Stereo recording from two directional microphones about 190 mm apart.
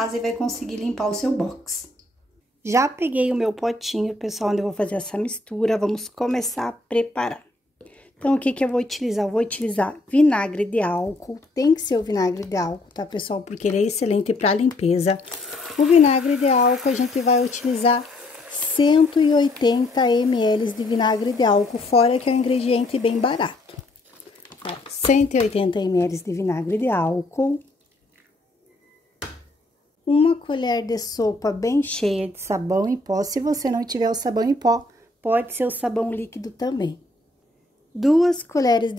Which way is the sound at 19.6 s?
20° left (ahead or behind).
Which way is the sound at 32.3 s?
15° right (ahead or behind).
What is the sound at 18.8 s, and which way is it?
Speech, 25° left (ahead or behind).